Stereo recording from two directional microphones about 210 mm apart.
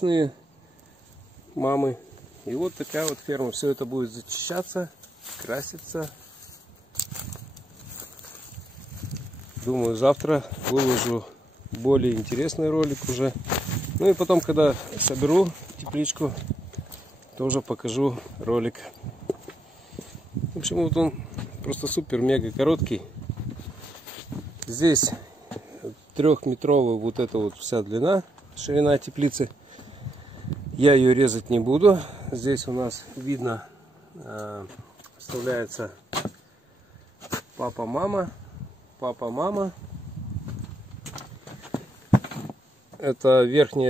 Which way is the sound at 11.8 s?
5° right (ahead or behind).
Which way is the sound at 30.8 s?
30° right (ahead or behind).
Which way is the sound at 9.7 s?
Centre (ahead or behind).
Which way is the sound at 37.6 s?
10° right (ahead or behind).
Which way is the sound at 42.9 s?
15° right (ahead or behind).